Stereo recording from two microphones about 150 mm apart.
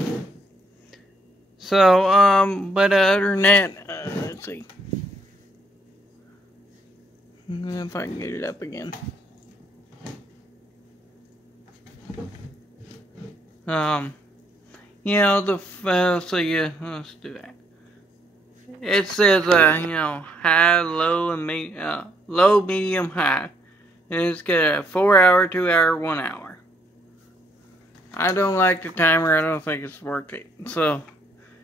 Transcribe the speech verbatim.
So, um, but uh, other than that, uh, let's see. If I can get it up again. Um, you know, the, uh, so yeah, let's do that. It says, uh, you know, high, low, and me, uh, low, medium, high. And it's got a four hour, two hour, one hour. I don't like the timer. I don't think it's worth it. So,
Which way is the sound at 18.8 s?
5° left (ahead or behind).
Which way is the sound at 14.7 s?
10° left (ahead or behind).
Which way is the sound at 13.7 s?
5° left (ahead or behind).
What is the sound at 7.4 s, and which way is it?
Speech, 30° left (ahead or behind).